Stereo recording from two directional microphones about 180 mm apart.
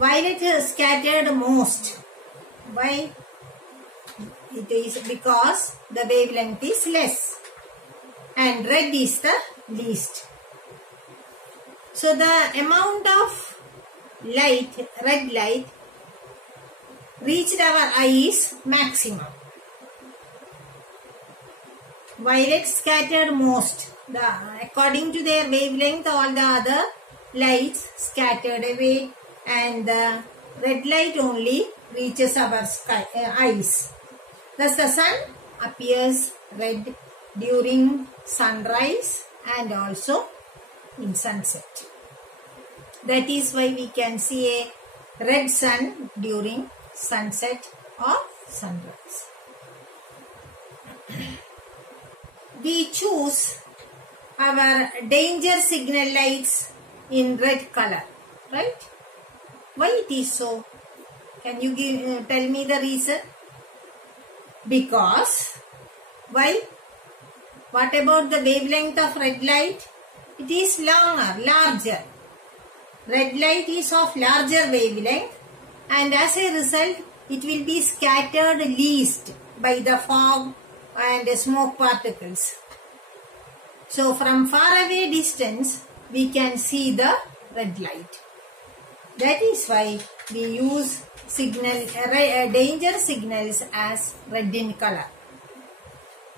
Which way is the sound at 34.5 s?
45° right (ahead or behind).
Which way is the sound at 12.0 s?
45° right (ahead or behind).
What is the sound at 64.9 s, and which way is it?
Speech, 45° right (ahead or behind).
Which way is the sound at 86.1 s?
45° right (ahead or behind).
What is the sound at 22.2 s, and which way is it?
A woman's voice, 40° right (ahead or behind).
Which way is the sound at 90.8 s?
45° right (ahead or behind).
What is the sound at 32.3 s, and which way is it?
Speech, 45° right (ahead or behind).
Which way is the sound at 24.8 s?
45° right (ahead or behind).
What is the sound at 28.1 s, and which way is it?
Speech, 45° right (ahead or behind).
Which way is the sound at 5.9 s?
45° right (ahead or behind).